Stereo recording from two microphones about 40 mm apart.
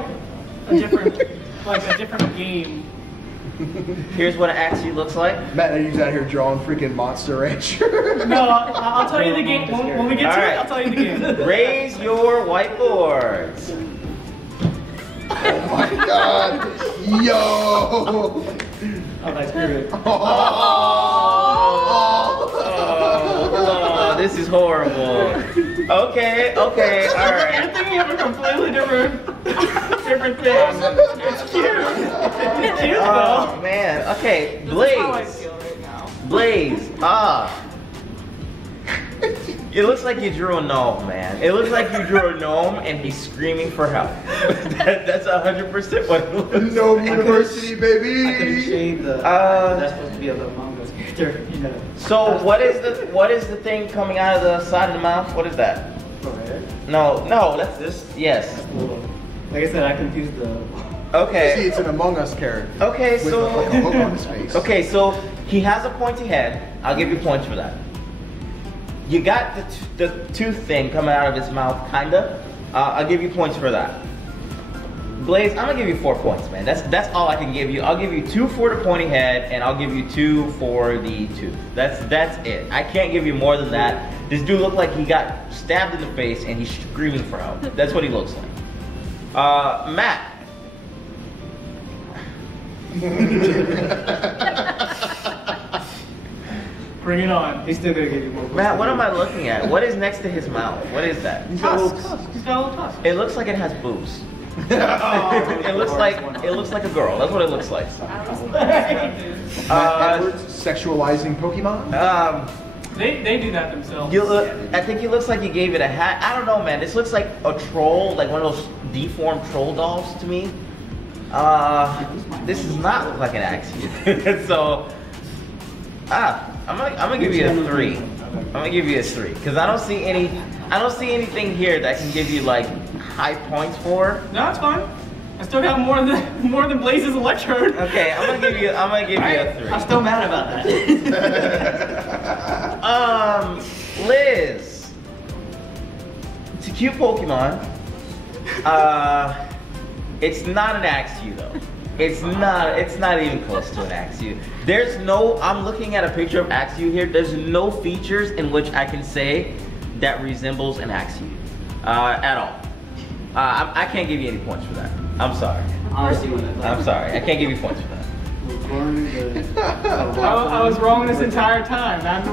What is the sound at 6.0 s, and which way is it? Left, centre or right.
Speech, centre.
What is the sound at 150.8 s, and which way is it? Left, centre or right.
A man's voice, centre.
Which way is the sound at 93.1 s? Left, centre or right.
Right.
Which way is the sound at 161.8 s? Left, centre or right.
Centre.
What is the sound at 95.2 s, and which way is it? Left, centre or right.
Snicker, centre.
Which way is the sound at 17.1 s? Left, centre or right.
Centre.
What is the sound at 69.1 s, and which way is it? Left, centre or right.
Speech, centre.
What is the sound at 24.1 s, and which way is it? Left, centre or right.
Speech, centre.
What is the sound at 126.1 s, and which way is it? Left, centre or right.
A man's voice, centre.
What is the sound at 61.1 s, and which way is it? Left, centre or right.
A man's voice, centre.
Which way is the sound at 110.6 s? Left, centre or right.
Right.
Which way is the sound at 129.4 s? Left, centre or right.
Centre.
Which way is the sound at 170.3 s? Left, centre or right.
Centre.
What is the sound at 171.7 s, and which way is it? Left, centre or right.
Speech, centre.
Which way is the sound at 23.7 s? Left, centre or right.
Centre.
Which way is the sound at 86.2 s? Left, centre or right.
Centre.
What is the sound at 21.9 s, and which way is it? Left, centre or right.
Fowl, centre.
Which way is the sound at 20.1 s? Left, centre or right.
Centre.